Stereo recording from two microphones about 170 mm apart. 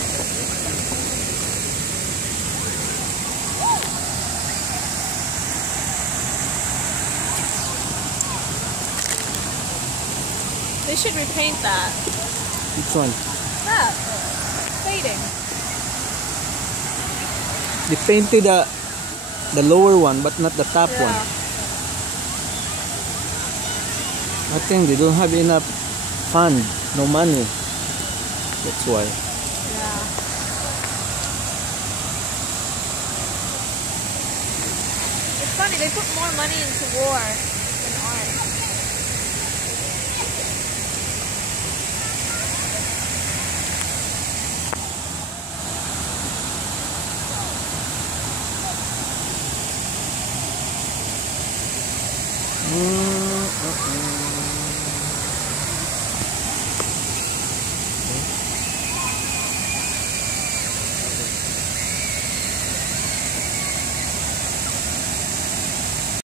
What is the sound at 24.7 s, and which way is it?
Speech, 55° right (ahead or behind).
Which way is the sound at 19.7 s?
40° right (ahead or behind).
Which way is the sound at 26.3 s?
35° right (ahead or behind).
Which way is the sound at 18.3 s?
40° right (ahead or behind).